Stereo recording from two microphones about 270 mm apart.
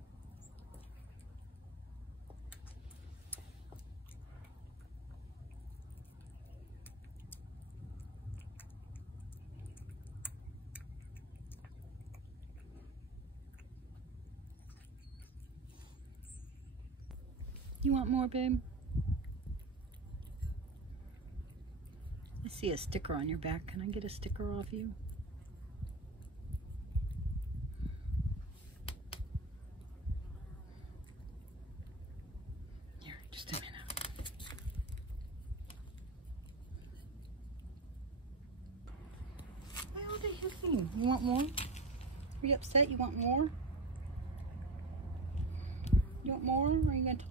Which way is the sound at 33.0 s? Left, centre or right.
Centre.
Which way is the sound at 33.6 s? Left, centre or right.
Centre.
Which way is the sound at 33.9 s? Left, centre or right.
Centre.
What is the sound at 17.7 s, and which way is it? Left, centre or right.
Speech, right.